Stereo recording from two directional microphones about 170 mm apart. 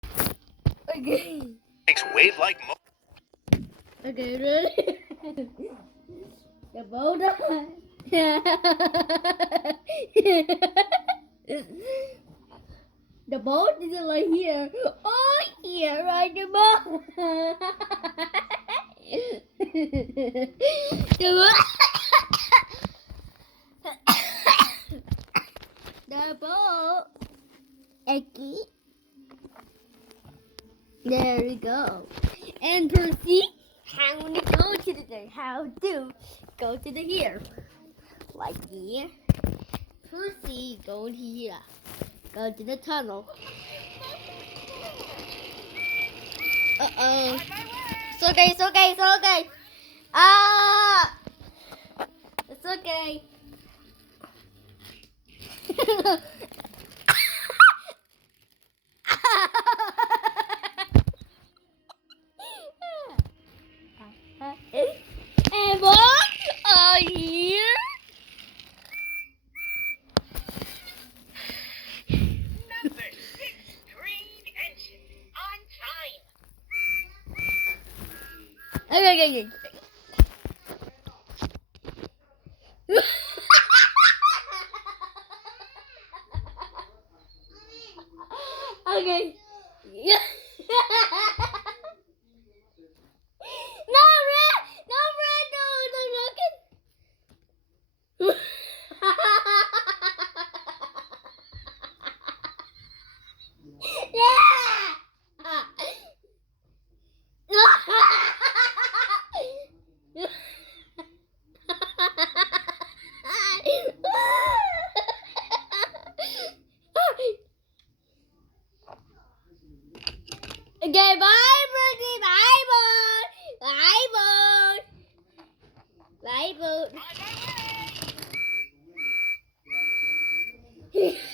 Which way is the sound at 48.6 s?
5° right (ahead or behind).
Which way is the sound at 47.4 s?
5° right (ahead or behind).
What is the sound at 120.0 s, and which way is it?
Typing, 10° left (ahead or behind).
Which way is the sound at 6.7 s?
40° right (ahead or behind).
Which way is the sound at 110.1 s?
25° right (ahead or behind).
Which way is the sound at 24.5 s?
55° right (ahead or behind).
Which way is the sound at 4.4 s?
30° right (ahead or behind).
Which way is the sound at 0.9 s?
10° right (ahead or behind).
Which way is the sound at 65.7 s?
25° left (ahead or behind).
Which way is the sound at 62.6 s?
Centre (ahead or behind).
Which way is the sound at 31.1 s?
55° right (ahead or behind).